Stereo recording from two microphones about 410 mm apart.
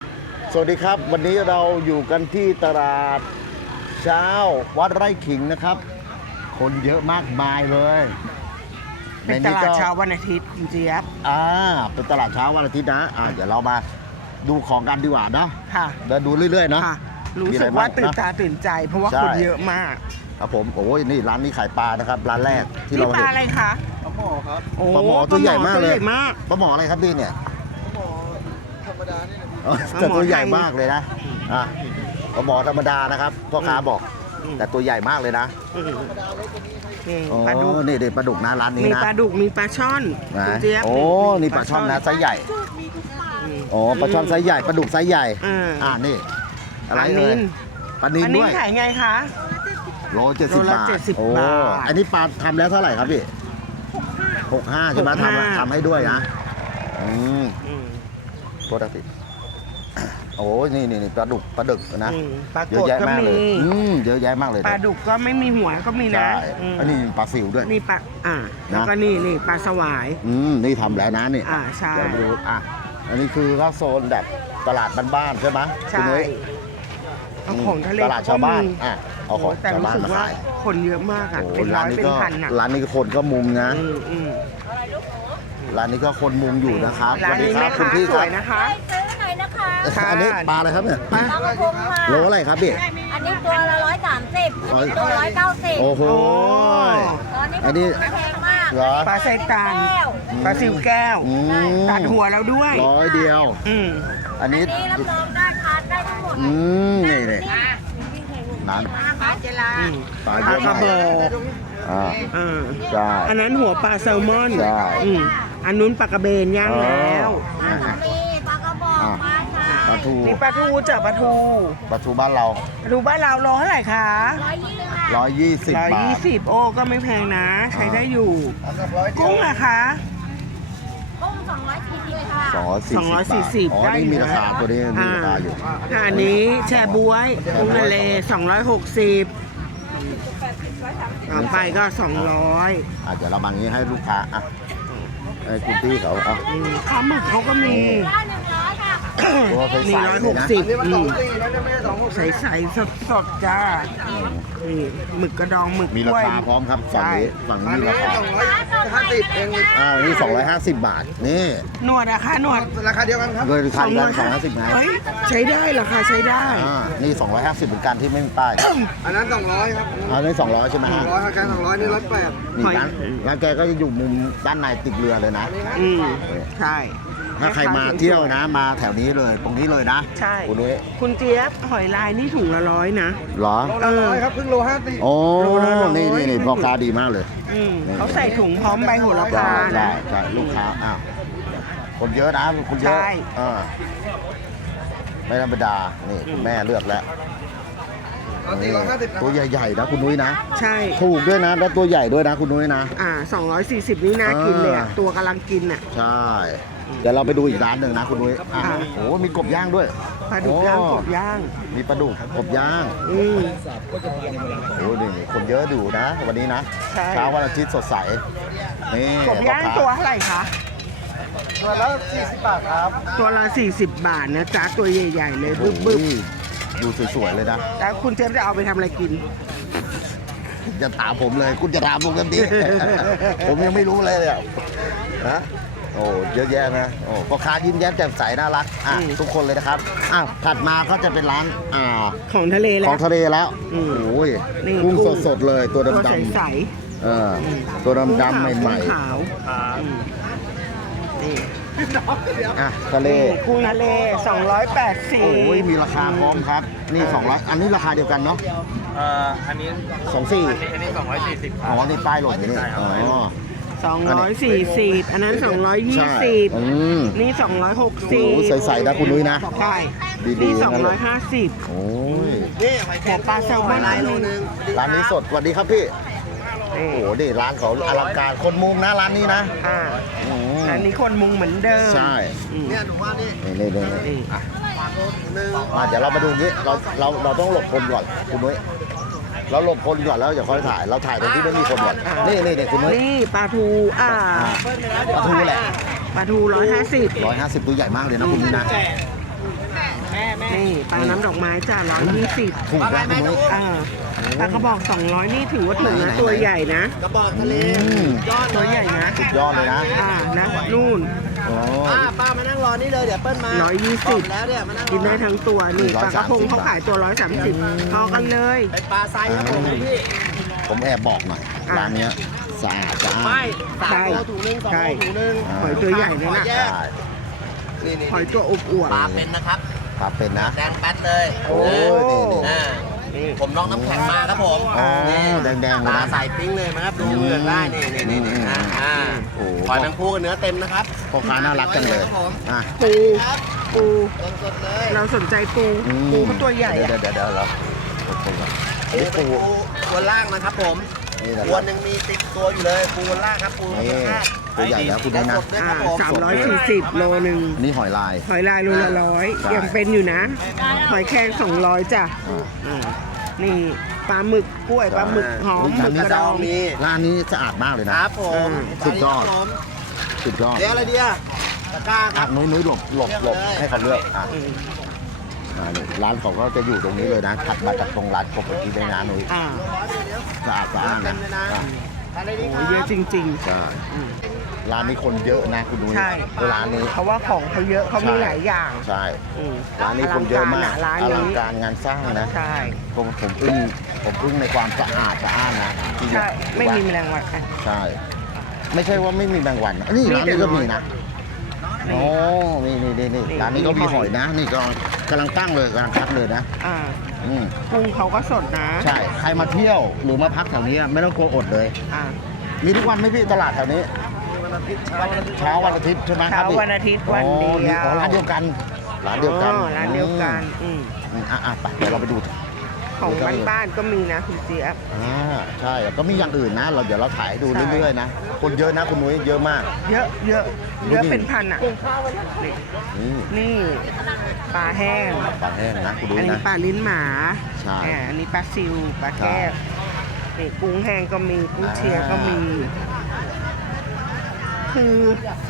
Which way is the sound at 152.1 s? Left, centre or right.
Right.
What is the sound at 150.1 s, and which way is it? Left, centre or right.
Speech, centre.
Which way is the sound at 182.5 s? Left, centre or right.
Right.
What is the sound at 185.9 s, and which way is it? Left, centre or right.
Speech, centre.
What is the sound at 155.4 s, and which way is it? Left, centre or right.
Speech, right.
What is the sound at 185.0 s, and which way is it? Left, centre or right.
Speech, centre.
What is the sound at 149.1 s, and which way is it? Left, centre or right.
Speech, right.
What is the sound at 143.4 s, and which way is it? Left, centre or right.
Speech, left.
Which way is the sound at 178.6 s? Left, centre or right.
Left.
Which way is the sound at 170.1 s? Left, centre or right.
Left.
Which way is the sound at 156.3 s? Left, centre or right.
Left.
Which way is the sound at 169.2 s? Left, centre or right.
Right.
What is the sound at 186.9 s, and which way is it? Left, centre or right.
Speech, left.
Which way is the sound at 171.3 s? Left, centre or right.
Right.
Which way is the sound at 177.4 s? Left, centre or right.
Left.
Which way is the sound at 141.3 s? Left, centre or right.
Right.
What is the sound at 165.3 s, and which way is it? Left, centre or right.
Speech, centre.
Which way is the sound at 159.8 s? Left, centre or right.
Left.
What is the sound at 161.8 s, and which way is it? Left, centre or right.
Speech, right.